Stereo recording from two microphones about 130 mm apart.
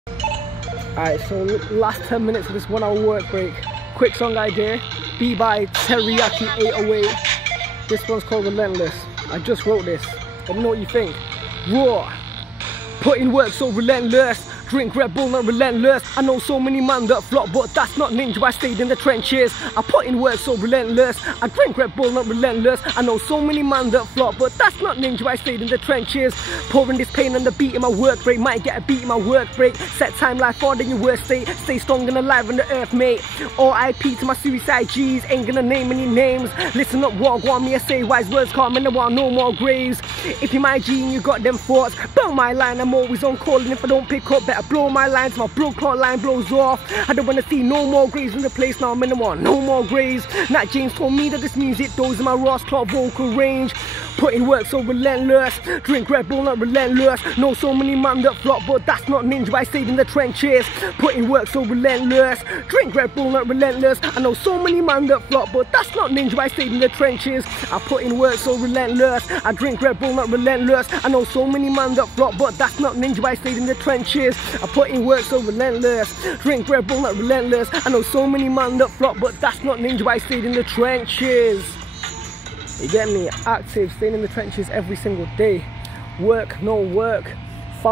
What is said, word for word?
Alright, so last ten minutes of this one hour work break. Quick song idea, beat by Teriyaki eight oh eight. This one's called Relentless. I just wrote this. Let me know what you think. Raw. Put in work so relentless. Drink Red Bull, not relentless. I know so many man that flop, but that's not ninja. I stayed in the trenches. I put in work so relentless. I drink Red Bull, not relentless. I know so many man that flop, but that's not ninja. I stayed in the trenches. Pouring this pain on the beat in my work break. Might get a beat in my work break. Set time life harder than your worst state. Stay strong and alive on the earth, mate. R I P to my suicide G's. Ain't gonna name any names. Listen up, what want me to say wise words. Can't mean I want no more graves. If you're my G and you got them thoughts, blow my line. I'm always on call, and if I don't pick up, better blow my lines. My blood clot line blows off. I don't wanna see no more graves in the place now. I'm in the one, no more graves. Nat James told me that this music goes in my Ross Clark vocal range. Put in work so relentless. Drink Red Bull, not relentless. Know so many man that flop, but that's not ninja. I stayed in the trenches. Put in work so relentless. Drink Red Bull, not relentless. I know so many man that flop, but that's not ninja. I stayed in the trenches. I put in work so relentless. I drink Red Bull, not relentless. I know so many man that flop, but that's not ninja. I stayed in the trenches. I put in work so relentless. Drink Red Bull, not relentless. I know so many man that flop, but that's not ninja. I stayed in the trenches. You get me? Active, staying in the trenches every single day. Work, no work.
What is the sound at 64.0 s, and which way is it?
Music, 35° right (ahead or behind).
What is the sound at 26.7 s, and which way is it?
Speech, 30° right (ahead or behind).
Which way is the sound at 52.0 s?
30° right (ahead or behind).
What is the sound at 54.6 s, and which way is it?
Speech, 20° right (ahead or behind).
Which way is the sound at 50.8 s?
30° right (ahead or behind).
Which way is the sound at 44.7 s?
30° right (ahead or behind).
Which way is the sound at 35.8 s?
25° right (ahead or behind).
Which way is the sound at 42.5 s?
30° right (ahead or behind).